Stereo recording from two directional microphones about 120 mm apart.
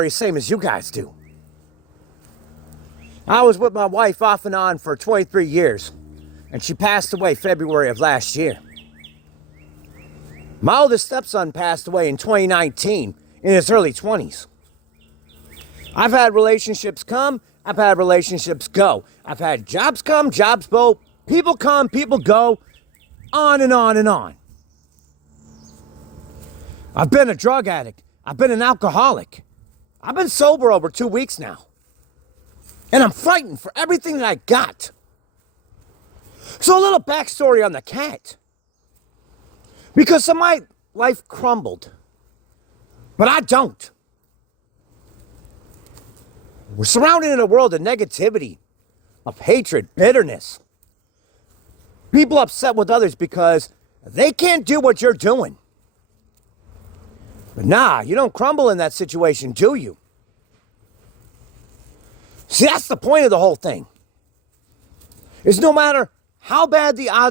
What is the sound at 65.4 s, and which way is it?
A man's voice, 30° right (ahead or behind).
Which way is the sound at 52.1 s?
30° right (ahead or behind).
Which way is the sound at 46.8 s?
25° right (ahead or behind).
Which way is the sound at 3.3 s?
30° right (ahead or behind).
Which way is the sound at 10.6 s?
30° right (ahead or behind).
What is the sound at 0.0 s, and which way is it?
Speech, 30° right (ahead or behind).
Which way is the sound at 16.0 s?
35° right (ahead or behind).